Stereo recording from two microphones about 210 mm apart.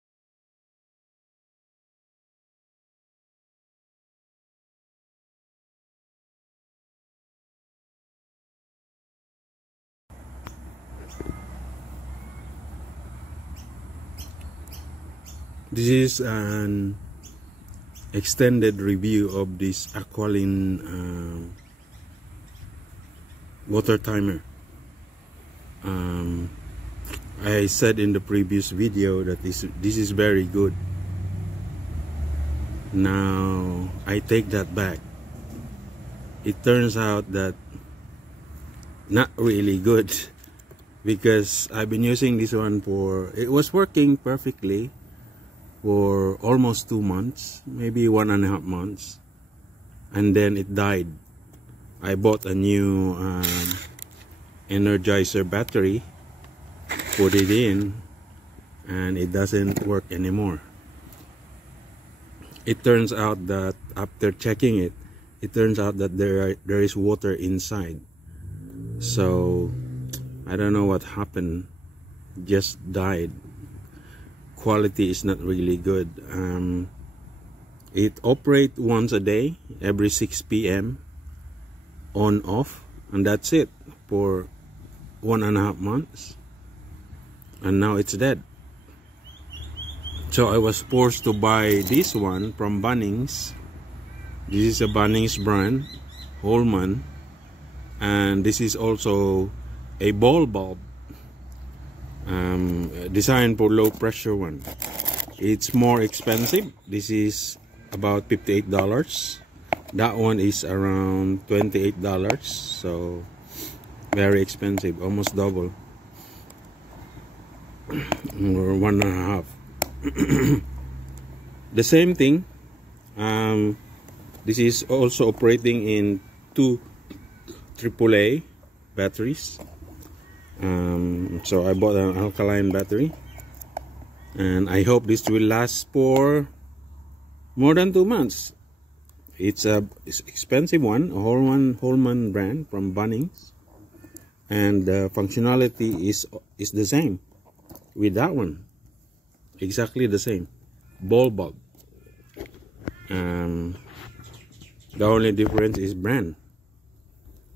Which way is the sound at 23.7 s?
5° right (ahead or behind).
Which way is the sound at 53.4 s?
55° right (ahead or behind).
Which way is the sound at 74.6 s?
Centre (ahead or behind).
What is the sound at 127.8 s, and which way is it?
Speech, 5° left (ahead or behind).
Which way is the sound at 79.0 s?
Centre (ahead or behind).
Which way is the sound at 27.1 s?
5° right (ahead or behind).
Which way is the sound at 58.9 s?
5° right (ahead or behind).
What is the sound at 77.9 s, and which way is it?
Speech, 15° right (ahead or behind).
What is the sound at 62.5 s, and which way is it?
Speech, centre (ahead or behind).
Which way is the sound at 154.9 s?
Centre (ahead or behind).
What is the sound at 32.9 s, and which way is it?
Speech, 5° right (ahead or behind).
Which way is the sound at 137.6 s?
5° left (ahead or behind).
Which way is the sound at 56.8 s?
55° right (ahead or behind).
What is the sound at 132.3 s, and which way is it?
Speech, 5° left (ahead or behind).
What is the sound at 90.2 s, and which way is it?
Speech, 10° right (ahead or behind).